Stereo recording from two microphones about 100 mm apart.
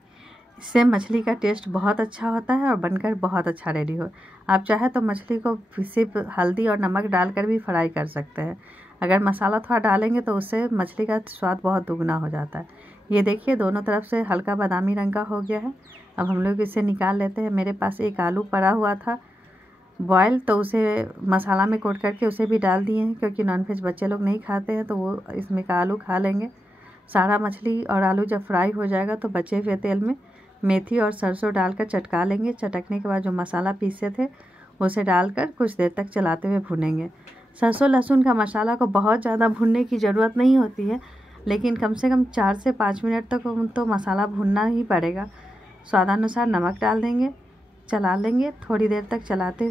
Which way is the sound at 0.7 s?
10° right (ahead or behind).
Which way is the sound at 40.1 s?
10° right (ahead or behind).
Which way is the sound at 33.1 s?
15° right (ahead or behind).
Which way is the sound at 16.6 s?
20° right (ahead or behind).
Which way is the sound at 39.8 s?
Centre (ahead or behind).